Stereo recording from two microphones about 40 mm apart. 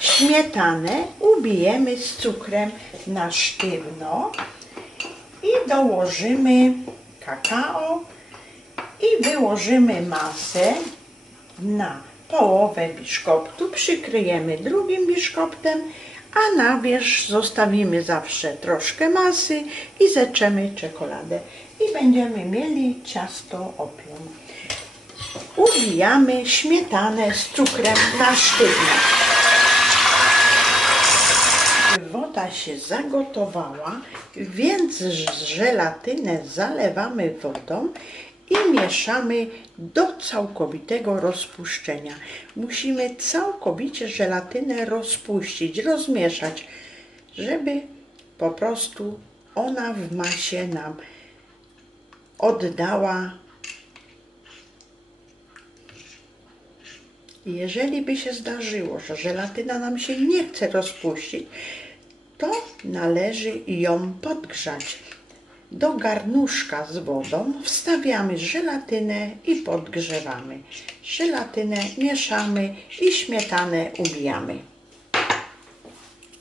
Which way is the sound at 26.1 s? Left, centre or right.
Centre.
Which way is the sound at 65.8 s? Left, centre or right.
Centre.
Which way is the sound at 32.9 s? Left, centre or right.
Centre.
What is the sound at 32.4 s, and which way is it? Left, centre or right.
Speech, centre.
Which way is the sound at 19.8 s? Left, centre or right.
Right.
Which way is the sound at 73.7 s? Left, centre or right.
Centre.